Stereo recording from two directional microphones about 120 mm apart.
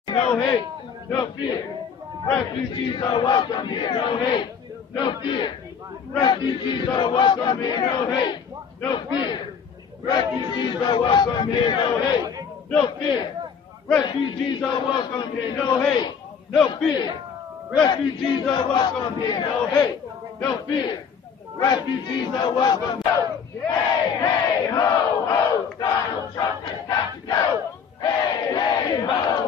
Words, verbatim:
No hate, no fear. Refugees are welcome here. No hate, no fear. Refugees are welcome here. No hate, no fear. Refugees are welcome here. No hate, no fear. Refugees are welcome here. No hate, no fear. Refugees are welcome here. No hate, no fear. Refugees are welcome. Hey, hey, ho, ho, Donald Trump has got to go. Hey, hey, ho.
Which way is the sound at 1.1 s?
40° left (ahead or behind).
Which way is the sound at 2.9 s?
40° left (ahead or behind).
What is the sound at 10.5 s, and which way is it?
Chant, 40° left (ahead or behind).